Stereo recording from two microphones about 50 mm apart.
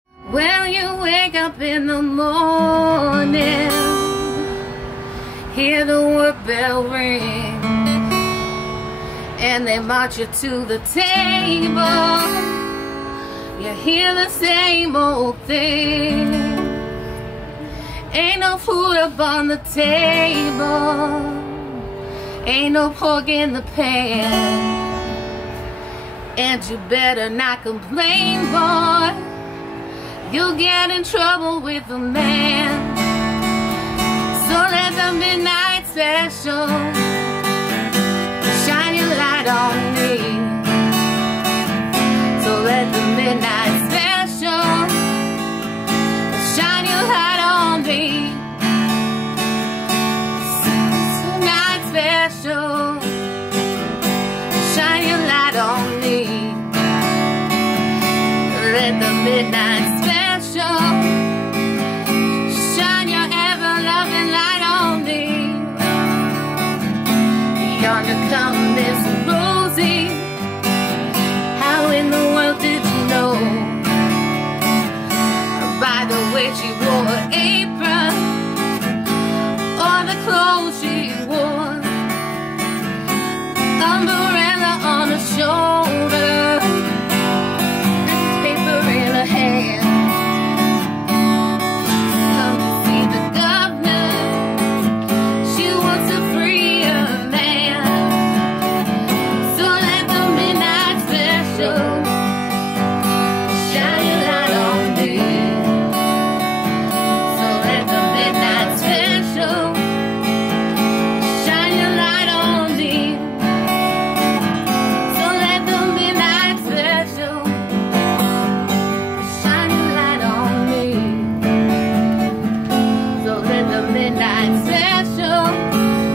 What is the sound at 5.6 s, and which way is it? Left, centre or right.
Music, left.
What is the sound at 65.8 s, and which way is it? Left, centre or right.
Music, right.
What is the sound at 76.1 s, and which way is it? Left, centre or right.
Music, centre.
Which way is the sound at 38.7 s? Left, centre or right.
Centre.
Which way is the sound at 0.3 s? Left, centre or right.
Left.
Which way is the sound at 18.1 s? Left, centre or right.
Left.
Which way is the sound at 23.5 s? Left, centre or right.
Centre.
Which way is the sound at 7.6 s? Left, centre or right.
Right.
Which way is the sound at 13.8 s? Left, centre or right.
Centre.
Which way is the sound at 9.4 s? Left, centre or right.
Left.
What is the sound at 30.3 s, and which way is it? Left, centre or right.
A woman's voice, centre.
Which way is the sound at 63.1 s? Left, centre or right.
Centre.